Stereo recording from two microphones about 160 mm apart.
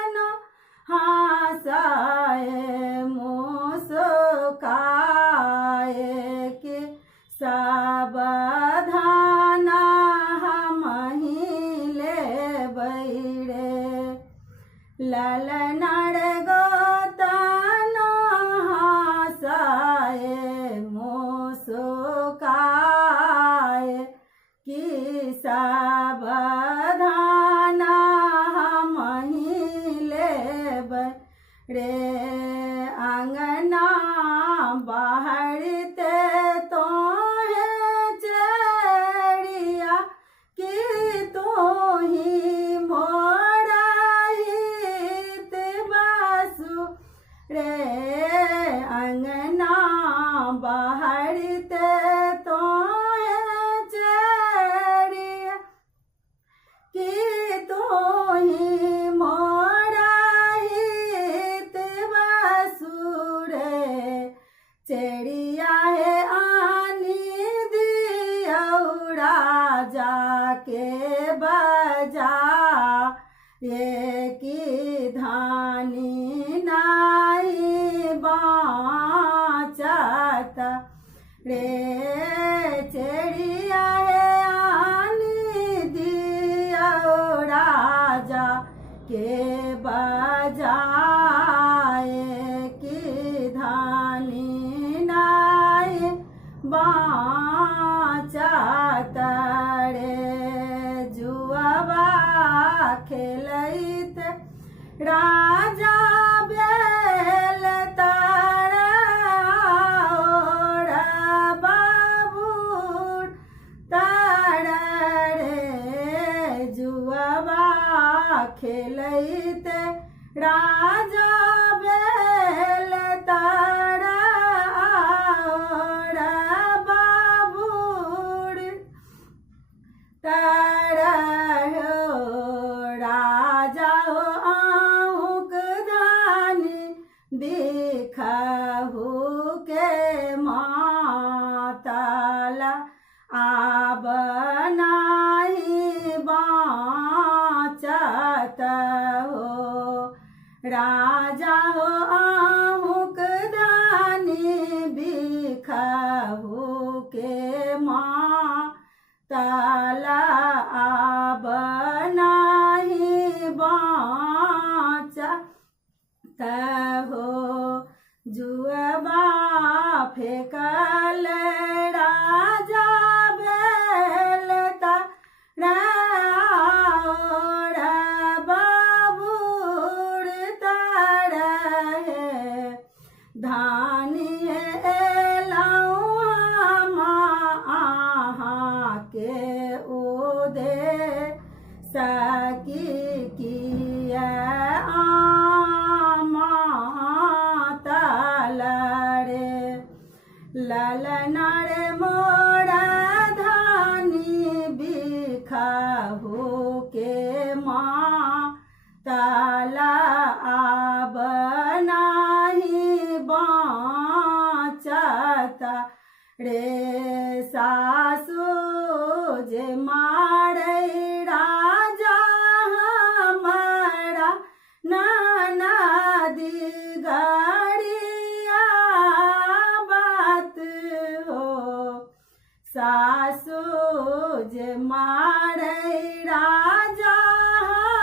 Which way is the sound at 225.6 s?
Centre (ahead or behind).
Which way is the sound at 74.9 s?
5° right (ahead or behind).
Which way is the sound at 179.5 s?
Centre (ahead or behind).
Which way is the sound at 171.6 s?
Centre (ahead or behind).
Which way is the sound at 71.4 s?
Centre (ahead or behind).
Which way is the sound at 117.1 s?
Centre (ahead or behind).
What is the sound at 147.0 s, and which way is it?
Humming, centre (ahead or behind).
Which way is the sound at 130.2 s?
Centre (ahead or behind).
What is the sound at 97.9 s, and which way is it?
Female singing, centre (ahead or behind).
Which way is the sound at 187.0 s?
Centre (ahead or behind).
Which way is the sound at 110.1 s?
Centre (ahead or behind).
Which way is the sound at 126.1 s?
Centre (ahead or behind).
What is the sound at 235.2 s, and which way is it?
Singing, centre (ahead or behind).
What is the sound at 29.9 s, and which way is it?
Humming, centre (ahead or behind).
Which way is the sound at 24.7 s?
Centre (ahead or behind).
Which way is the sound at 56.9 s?
Centre (ahead or behind).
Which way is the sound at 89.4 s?
Centre (ahead or behind).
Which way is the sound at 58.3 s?
Centre (ahead or behind).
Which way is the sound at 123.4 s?
Centre (ahead or behind).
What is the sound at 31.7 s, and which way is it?
Singing, centre (ahead or behind).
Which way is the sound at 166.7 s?
Centre (ahead or behind).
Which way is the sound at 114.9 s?
Centre (ahead or behind).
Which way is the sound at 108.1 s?
Centre (ahead or behind).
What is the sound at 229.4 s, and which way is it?
Female singing, centre (ahead or behind).